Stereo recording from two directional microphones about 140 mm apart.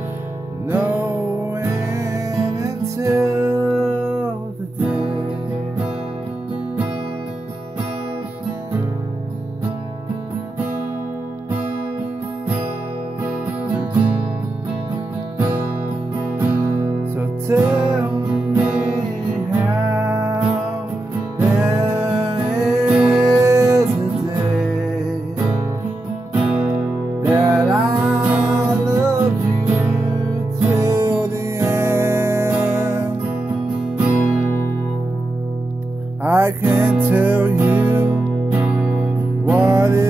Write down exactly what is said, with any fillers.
knowing until the day so tell me how there is a day that I love you till the end. I can't tell you what it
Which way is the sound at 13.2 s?
10° right (ahead or behind).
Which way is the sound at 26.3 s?
10° right (ahead or behind).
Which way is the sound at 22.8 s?
5° right (ahead or behind).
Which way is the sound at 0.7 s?
15° right (ahead or behind).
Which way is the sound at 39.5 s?
20° right (ahead or behind).